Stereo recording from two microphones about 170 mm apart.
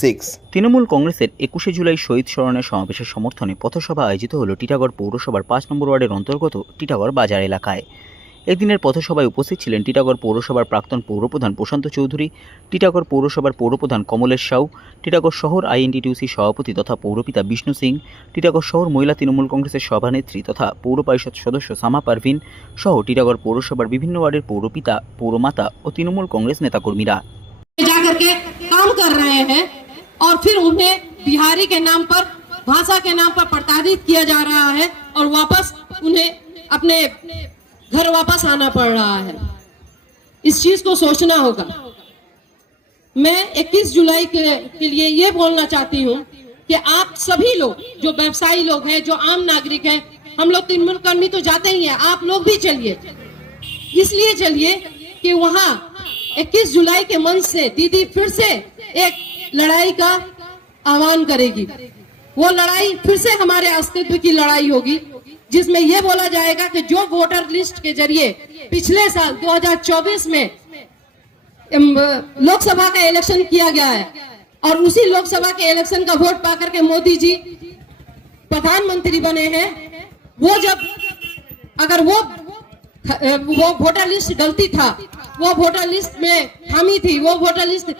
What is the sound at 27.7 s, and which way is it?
A woman's voice, 50° left (ahead or behind).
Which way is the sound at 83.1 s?
35° left (ahead or behind).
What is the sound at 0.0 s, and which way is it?
Speech, centre (ahead or behind).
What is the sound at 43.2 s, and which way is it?
A man's voice, 40° left (ahead or behind).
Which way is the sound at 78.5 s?
40° left (ahead or behind).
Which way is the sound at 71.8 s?
35° left (ahead or behind).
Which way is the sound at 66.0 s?
45° left (ahead or behind).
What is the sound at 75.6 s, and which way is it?
A woman's voice, 40° left (ahead or behind).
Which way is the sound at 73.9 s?
35° left (ahead or behind).